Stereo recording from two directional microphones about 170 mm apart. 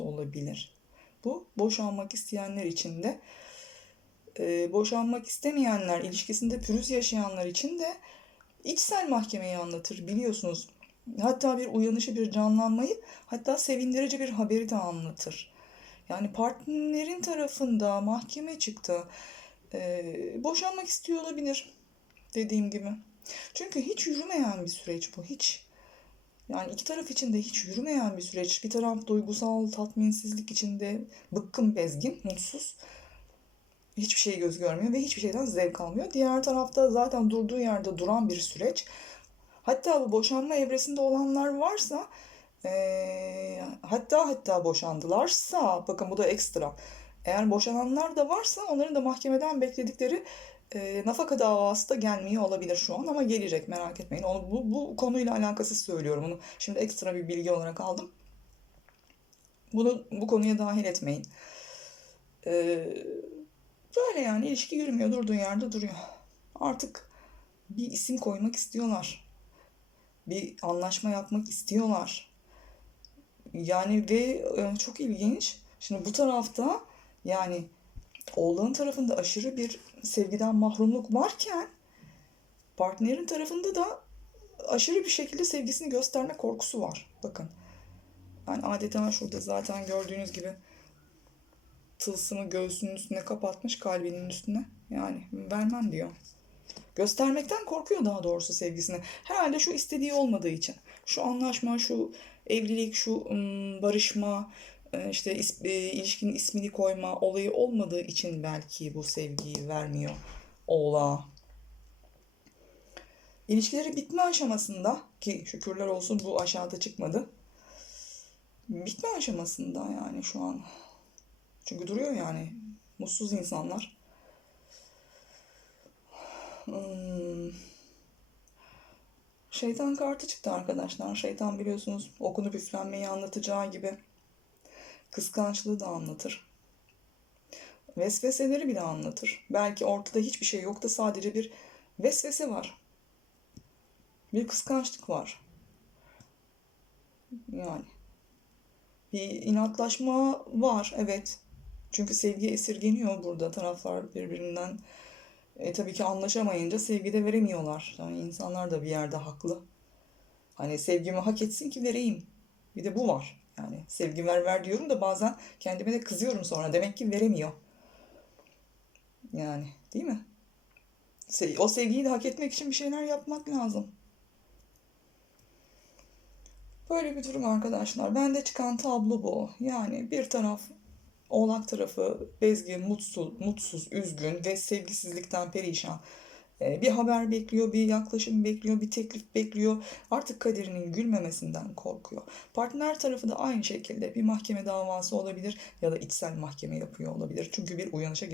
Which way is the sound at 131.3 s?
35° left (ahead or behind).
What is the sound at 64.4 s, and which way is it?
Speech, 25° right (ahead or behind).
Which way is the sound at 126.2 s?
30° right (ahead or behind).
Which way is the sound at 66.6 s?
30° right (ahead or behind).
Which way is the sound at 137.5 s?
30° right (ahead or behind).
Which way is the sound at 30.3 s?
30° right (ahead or behind).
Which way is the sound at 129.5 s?
30° right (ahead or behind).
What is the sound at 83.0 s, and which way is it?
Speech, 30° right (ahead or behind).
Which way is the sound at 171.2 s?
30° right (ahead or behind).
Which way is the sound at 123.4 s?
30° right (ahead or behind).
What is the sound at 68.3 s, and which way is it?
Speech, 25° right (ahead or behind).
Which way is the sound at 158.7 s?
30° right (ahead or behind).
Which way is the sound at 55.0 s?
30° right (ahead or behind).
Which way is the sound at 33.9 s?
30° right (ahead or behind).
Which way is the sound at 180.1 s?
30° right (ahead or behind).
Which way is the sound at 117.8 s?
30° right (ahead or behind).